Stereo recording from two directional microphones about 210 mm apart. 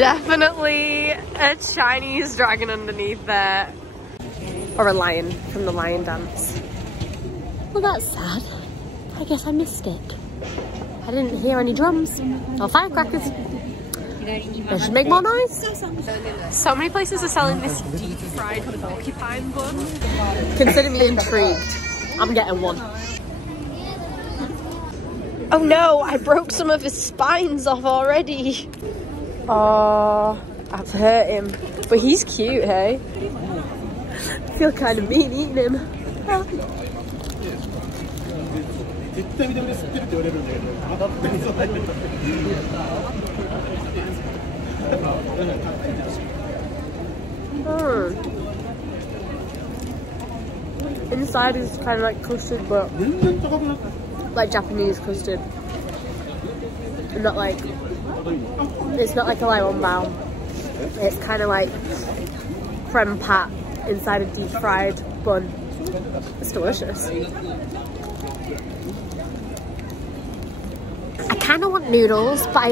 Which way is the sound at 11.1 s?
15° left (ahead or behind).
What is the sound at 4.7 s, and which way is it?
A woman's voice, 10° left (ahead or behind).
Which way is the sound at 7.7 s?
20° left (ahead or behind).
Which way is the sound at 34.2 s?
10° left (ahead or behind).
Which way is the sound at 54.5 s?
15° left (ahead or behind).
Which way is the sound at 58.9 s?
15° left (ahead or behind).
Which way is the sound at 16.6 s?
5° right (ahead or behind).